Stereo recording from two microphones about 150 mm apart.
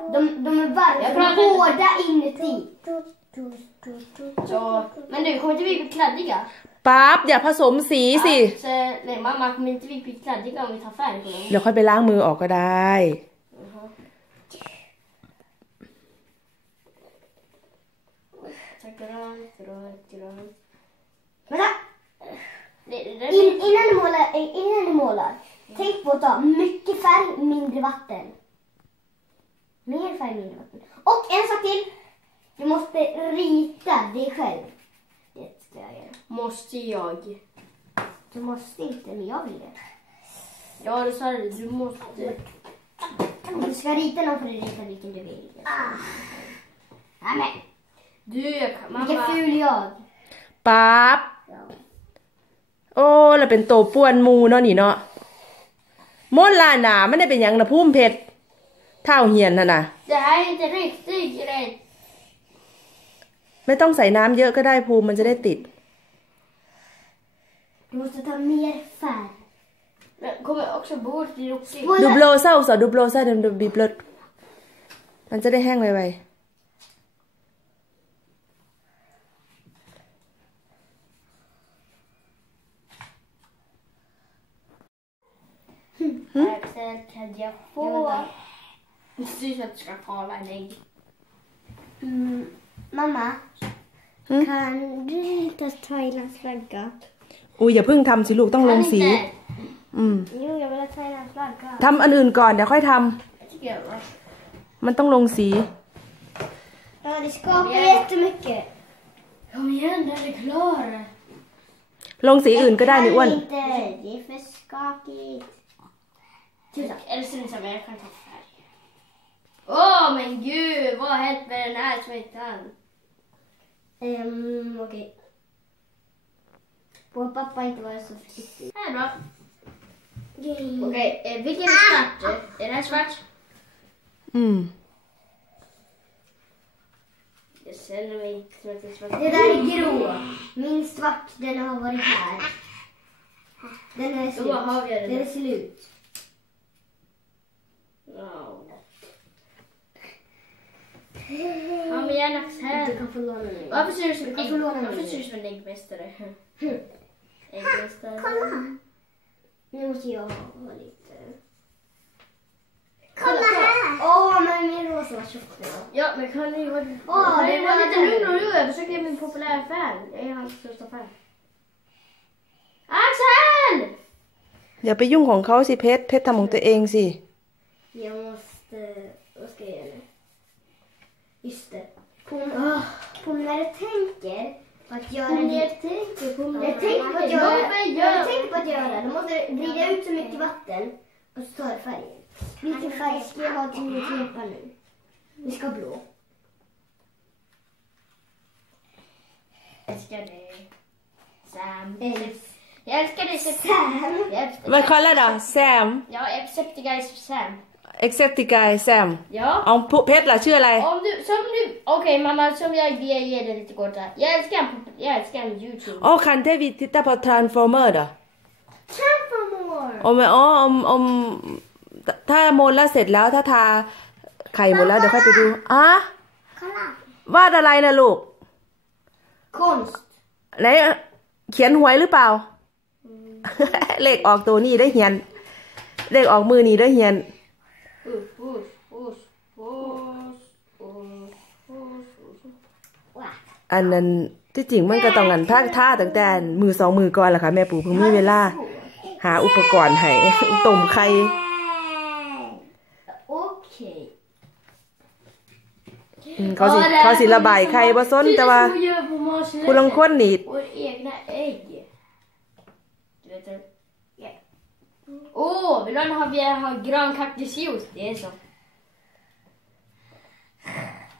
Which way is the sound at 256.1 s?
10° left (ahead or behind).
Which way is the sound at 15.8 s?
5° left (ahead or behind).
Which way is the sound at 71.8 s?
15° left (ahead or behind).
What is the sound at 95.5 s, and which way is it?
Speech, 45° left (ahead or behind).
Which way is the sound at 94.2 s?
20° left (ahead or behind).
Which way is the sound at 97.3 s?
35° left (ahead or behind).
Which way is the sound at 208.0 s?
35° left (ahead or behind).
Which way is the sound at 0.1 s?
20° left (ahead or behind).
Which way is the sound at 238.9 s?
10° left (ahead or behind).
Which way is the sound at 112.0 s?
10° left (ahead or behind).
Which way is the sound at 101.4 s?
5° left (ahead or behind).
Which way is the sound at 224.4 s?
30° left (ahead or behind).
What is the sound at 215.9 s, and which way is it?
A woman's voice, 40° left (ahead or behind).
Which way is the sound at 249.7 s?
15° left (ahead or behind).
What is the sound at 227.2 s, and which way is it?
A man's voice, 15° left (ahead or behind).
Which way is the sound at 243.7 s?
20° left (ahead or behind).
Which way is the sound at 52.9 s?
10° left (ahead or behind).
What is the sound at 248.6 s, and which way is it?
Babbling, 15° left (ahead or behind).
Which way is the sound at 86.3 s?
5° left (ahead or behind).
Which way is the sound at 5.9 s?
10° left (ahead or behind).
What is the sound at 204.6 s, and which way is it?
A woman's voice, 35° left (ahead or behind).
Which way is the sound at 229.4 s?
15° left (ahead or behind).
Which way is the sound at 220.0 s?
40° left (ahead or behind).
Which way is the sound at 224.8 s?
25° left (ahead or behind).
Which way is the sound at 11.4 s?
10° left (ahead or behind).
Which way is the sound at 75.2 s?
15° left (ahead or behind).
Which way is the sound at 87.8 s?
15° left (ahead or behind).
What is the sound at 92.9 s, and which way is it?
A child's voice, 10° left (ahead or behind).